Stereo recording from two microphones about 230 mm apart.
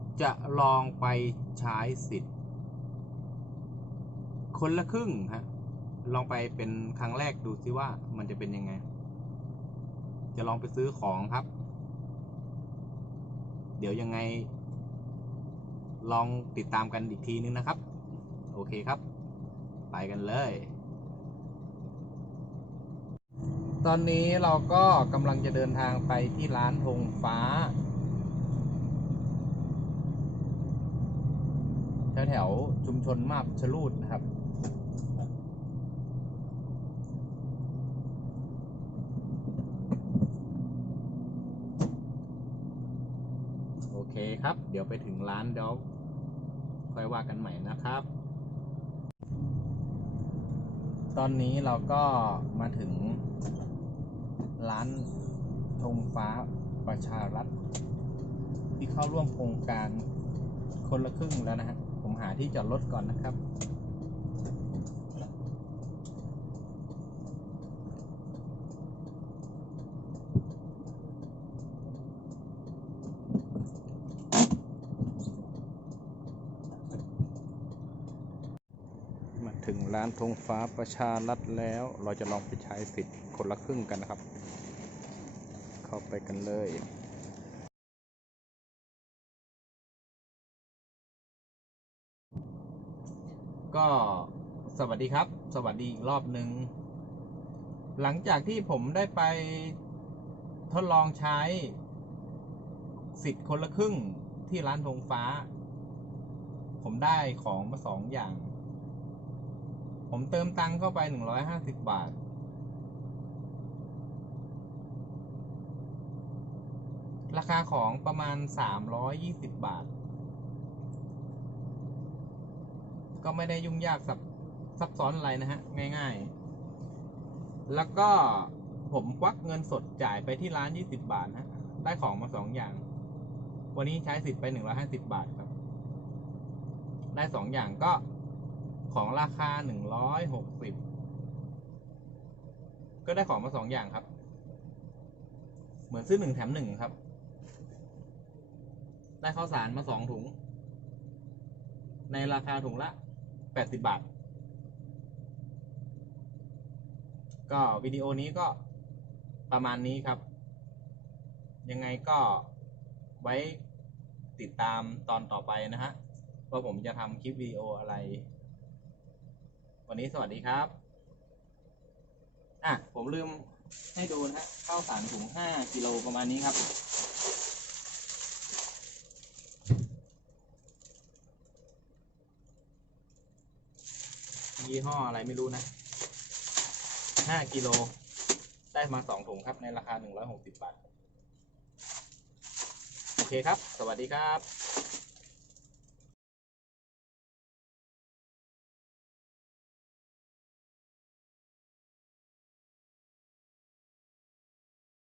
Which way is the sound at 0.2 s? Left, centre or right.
Centre.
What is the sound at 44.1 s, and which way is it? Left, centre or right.
Speech, centre.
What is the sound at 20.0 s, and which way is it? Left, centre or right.
Speech, centre.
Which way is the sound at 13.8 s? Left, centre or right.
Centre.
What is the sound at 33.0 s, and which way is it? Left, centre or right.
A man's voice, centre.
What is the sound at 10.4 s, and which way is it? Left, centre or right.
Speech, centre.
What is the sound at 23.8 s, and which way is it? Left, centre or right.
A man's voice, centre.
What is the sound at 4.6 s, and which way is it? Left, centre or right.
Speech, centre.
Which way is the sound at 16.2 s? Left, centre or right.
Centre.